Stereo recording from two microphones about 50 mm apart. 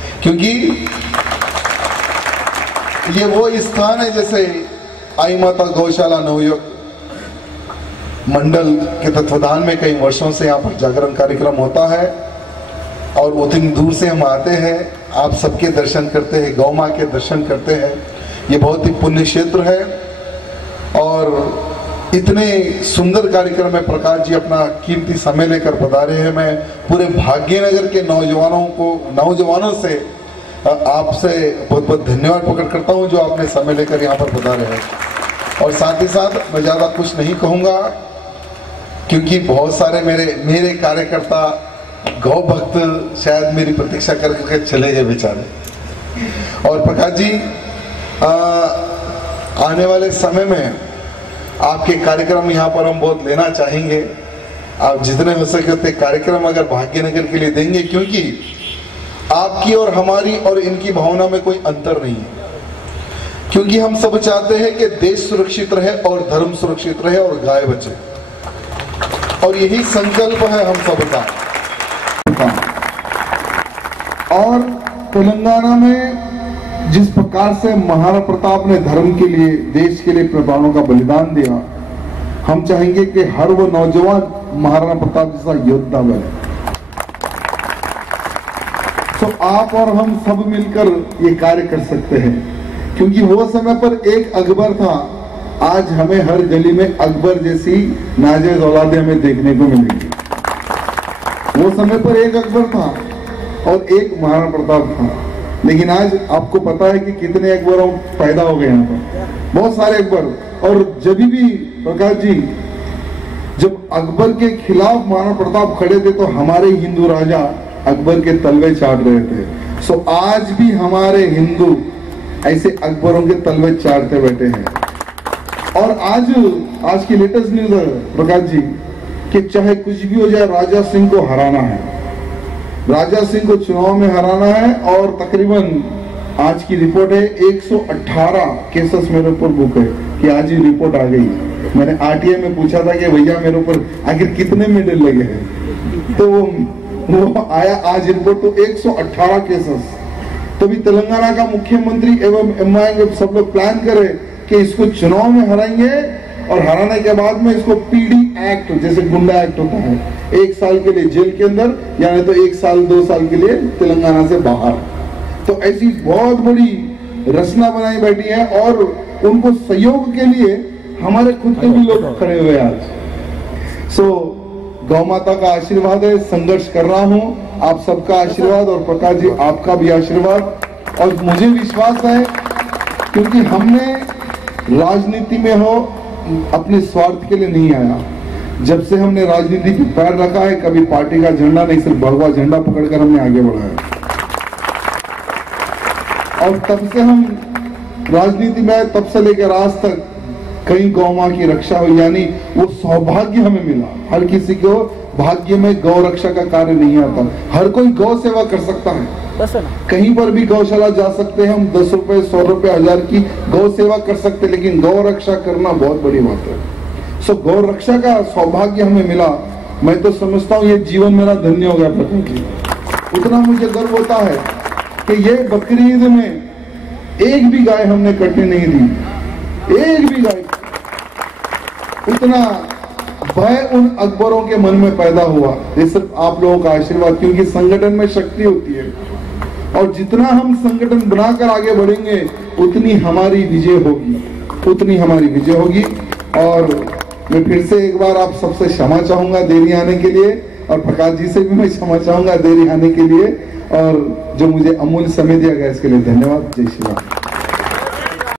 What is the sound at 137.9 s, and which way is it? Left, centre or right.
A man's voice, centre.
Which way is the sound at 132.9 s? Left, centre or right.
Centre.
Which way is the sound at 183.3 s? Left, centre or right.
Right.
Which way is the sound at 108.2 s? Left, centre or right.
Centre.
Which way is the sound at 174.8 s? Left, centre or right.
Right.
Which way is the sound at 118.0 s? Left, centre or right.
Right.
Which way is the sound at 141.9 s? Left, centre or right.
Centre.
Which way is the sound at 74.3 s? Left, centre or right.
Right.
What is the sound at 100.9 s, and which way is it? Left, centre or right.
Applause, left.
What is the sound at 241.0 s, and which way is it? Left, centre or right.
A man's voice, right.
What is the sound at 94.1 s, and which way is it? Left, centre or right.
A man's voice, centre.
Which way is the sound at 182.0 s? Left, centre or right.
Left.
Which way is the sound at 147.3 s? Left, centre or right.
Centre.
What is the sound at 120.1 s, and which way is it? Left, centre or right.
A man's voice, right.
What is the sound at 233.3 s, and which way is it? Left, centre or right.
A man's voice, right.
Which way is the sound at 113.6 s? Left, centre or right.
Centre.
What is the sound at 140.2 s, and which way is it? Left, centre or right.
Speech, centre.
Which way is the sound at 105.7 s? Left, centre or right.
Right.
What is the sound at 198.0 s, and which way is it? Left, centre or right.
A man's voice, right.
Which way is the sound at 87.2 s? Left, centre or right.
Left.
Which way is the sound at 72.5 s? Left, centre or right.
Left.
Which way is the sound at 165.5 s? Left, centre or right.
Centre.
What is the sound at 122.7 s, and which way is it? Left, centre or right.
A man's voice, centre.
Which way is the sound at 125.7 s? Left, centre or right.
Right.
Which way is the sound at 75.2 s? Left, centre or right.
Right.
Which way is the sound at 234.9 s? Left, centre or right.
Right.